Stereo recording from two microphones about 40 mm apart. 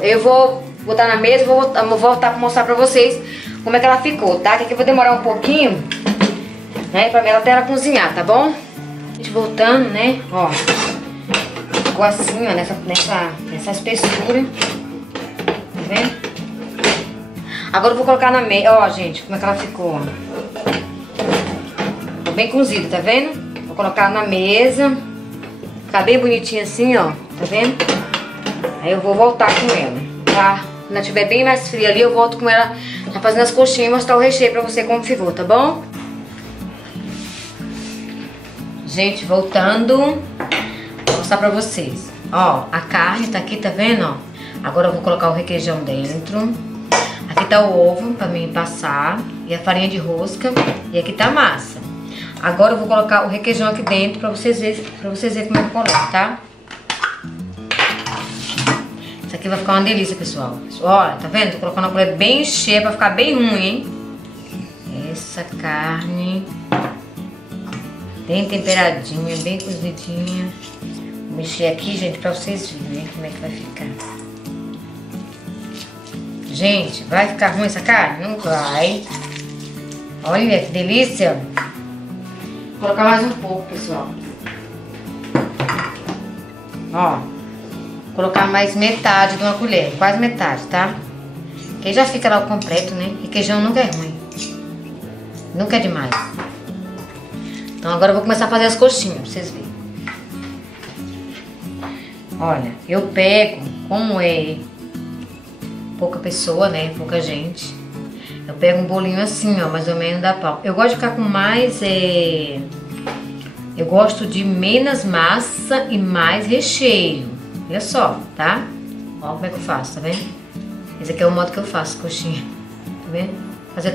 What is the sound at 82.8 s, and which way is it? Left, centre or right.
A woman's voice, centre.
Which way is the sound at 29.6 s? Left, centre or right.
Centre.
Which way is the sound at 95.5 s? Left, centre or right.
Centre.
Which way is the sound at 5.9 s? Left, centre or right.
Right.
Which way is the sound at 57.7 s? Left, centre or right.
Centre.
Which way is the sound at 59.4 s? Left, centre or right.
Centre.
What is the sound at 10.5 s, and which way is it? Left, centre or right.
Dishes, centre.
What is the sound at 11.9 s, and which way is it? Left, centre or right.
Speech, centre.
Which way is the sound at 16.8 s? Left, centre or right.
Right.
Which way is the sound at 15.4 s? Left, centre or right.
Centre.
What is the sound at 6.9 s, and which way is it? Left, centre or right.
Speech, centre.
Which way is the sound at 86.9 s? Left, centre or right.
Centre.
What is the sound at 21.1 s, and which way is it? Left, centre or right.
Drawer open or close, centre.